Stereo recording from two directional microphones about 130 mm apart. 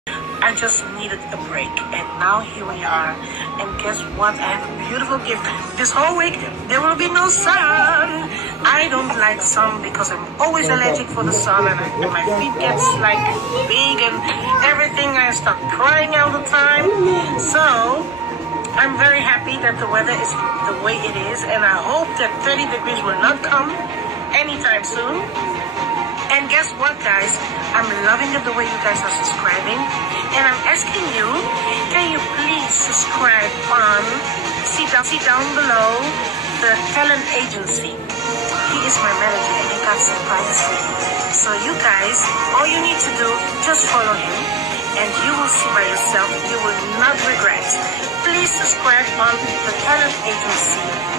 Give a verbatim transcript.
I just needed a break, and now here we are. And guess what? I have a beautiful gift. This whole week there will be no sun. I don't like sun because I'm always allergic for the sun, and, I, and my feet gets like big and everything. I start crying all the time. So I'm very happy that the weather is the way it is, and I hope that thirty degrees will not come anytime soon. And guess what, guys? I'm loving it the way you guys are subscribing. And I'm asking you, can you please subscribe on, see down, see down below, the talent agency. He is my manager and he got surprises for you. So you guys, all you need to do, just follow him. And you will see by yourself, you will not regret. Please subscribe on the talent agency.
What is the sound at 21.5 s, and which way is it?
A man's voice, 25° right (ahead or behind).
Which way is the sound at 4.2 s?
35° right (ahead or behind).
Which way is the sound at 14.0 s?
25° right (ahead or behind).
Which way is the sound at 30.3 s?
25° right (ahead or behind).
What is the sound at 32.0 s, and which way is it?
A woman's voice, 5° right (ahead or behind).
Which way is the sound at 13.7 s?
5° right (ahead or behind).